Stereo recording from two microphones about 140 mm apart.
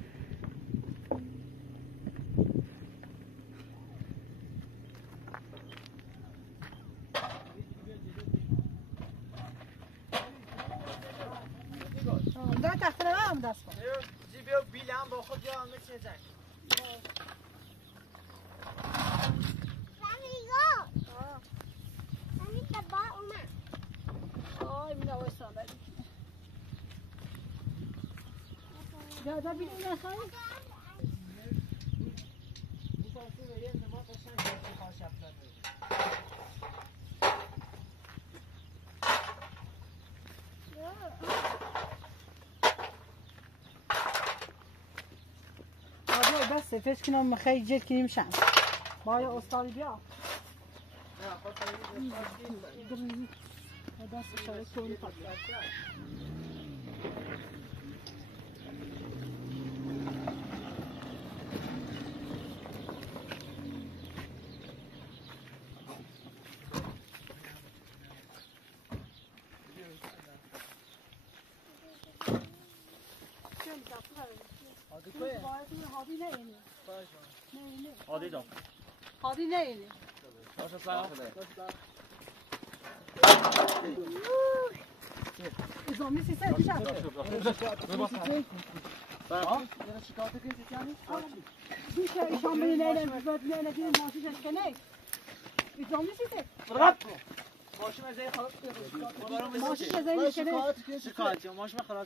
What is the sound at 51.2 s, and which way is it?
Speech, 10° left (ahead or behind).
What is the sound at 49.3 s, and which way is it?
Speech, 25° left (ahead or behind).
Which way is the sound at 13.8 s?
5° right (ahead or behind).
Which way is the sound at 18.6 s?
20° right (ahead or behind).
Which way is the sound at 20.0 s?
35° left (ahead or behind).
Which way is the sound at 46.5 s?
55° left (ahead or behind).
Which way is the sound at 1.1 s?
70° right (ahead or behind).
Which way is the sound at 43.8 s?
10° left (ahead or behind).